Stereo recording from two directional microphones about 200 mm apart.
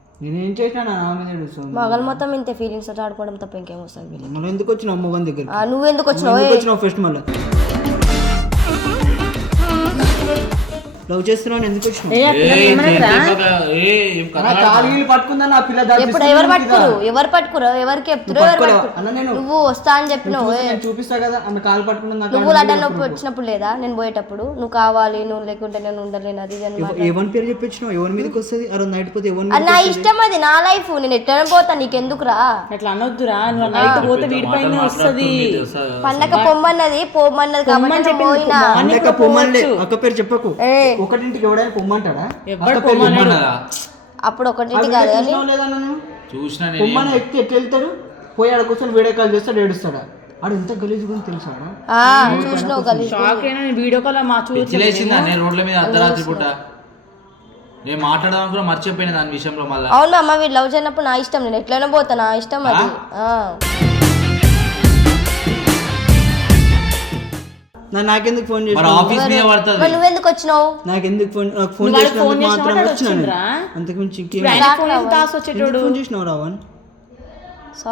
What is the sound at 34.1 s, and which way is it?
A woman's voice, 30° left (ahead or behind).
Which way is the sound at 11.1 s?
40° right (ahead or behind).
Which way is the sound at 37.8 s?
30° left (ahead or behind).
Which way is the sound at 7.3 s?
Centre (ahead or behind).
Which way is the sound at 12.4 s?
35° right (ahead or behind).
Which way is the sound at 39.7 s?
40° right (ahead or behind).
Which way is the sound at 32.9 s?
30° left (ahead or behind).